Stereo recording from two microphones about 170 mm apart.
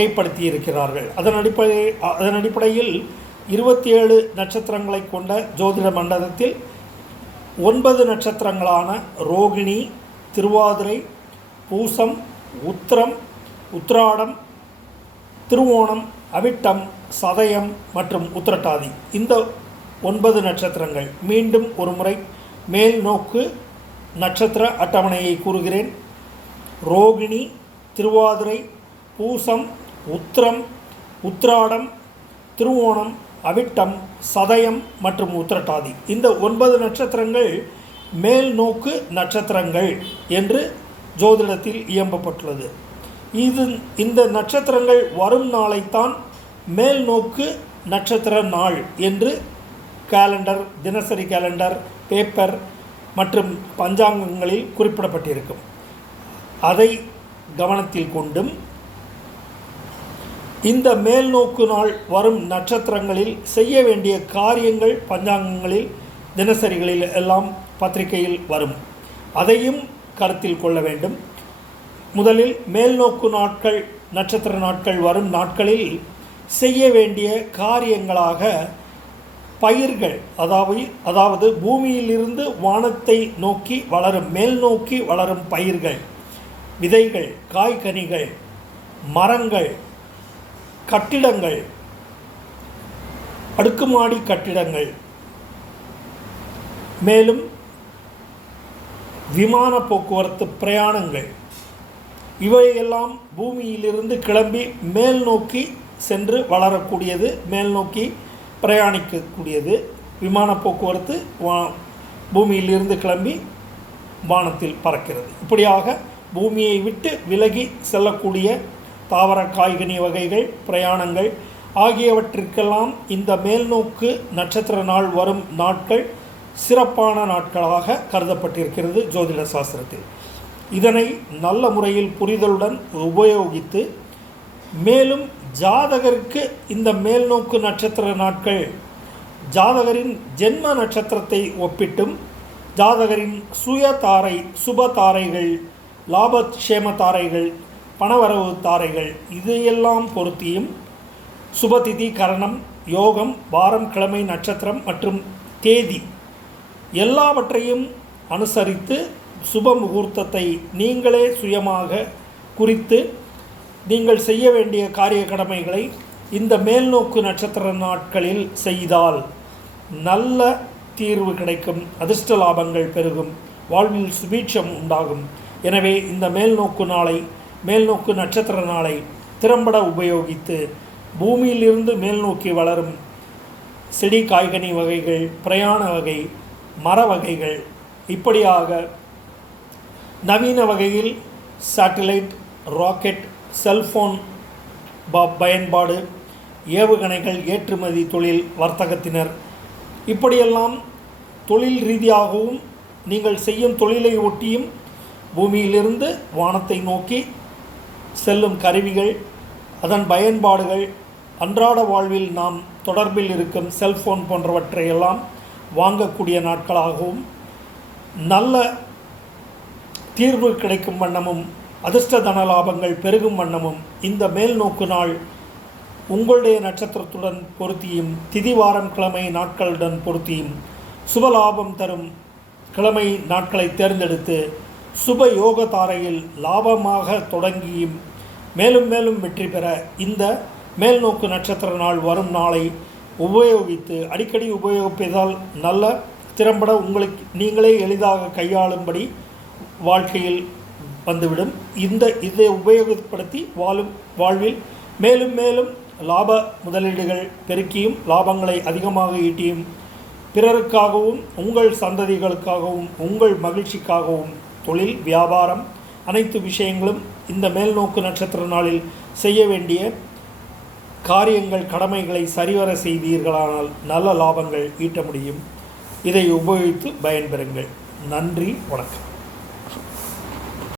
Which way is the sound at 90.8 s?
10° left (ahead or behind).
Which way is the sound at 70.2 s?
10° left (ahead or behind).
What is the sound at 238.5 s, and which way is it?
A man's voice, 10° left (ahead or behind).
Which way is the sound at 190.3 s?
10° left (ahead or behind).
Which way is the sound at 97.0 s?
10° left (ahead or behind).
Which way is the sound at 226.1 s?
10° left (ahead or behind).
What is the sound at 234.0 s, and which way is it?
A man's voice, 10° left (ahead or behind).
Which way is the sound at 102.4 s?
10° left (ahead or behind).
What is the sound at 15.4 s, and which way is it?
Speech, 10° left (ahead or behind).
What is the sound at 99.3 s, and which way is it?
Speech, 10° left (ahead or behind).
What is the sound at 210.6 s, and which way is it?
Speech, 10° left (ahead or behind).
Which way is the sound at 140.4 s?
10° left (ahead or behind).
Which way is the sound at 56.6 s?
10° left (ahead or behind).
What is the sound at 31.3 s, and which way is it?
Speech, 10° left (ahead or behind).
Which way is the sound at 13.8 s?
10° left (ahead or behind).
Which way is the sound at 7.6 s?
10° left (ahead or behind).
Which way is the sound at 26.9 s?
10° left (ahead or behind).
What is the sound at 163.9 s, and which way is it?
Speech, 10° left (ahead or behind).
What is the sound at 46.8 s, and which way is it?
A man's voice, 10° left (ahead or behind).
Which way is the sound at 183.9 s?
10° left (ahead or behind).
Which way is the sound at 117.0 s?
10° left (ahead or behind).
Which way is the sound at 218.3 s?
10° left (ahead or behind).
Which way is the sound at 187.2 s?
10° left (ahead or behind).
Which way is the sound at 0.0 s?
10° left (ahead or behind).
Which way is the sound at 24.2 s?
10° left (ahead or behind).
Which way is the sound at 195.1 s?
10° left (ahead or behind).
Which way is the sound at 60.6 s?
10° left (ahead or behind).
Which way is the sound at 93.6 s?
10° left (ahead or behind).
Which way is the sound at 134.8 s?
10° left (ahead or behind).